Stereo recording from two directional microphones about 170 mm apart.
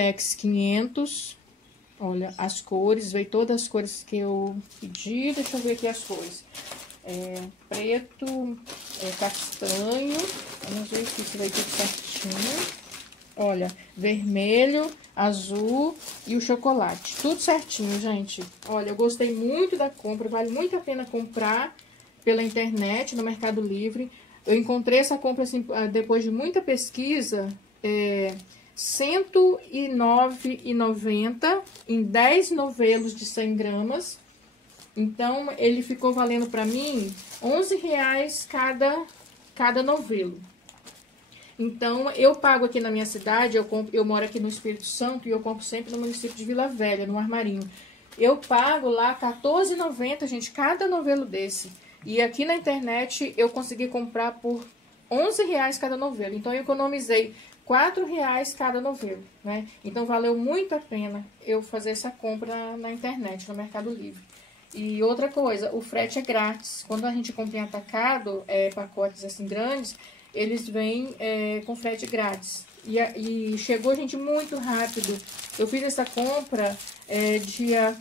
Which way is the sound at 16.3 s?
35° left (ahead or behind).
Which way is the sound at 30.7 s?
25° left (ahead or behind).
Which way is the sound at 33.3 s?
45° left (ahead or behind).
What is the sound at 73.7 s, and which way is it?
Speech, 30° left (ahead or behind).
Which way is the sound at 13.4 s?
45° left (ahead or behind).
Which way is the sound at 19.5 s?
40° left (ahead or behind).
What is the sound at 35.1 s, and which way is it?
Speech, 35° left (ahead or behind).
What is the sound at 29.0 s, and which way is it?
Speech, 50° left (ahead or behind).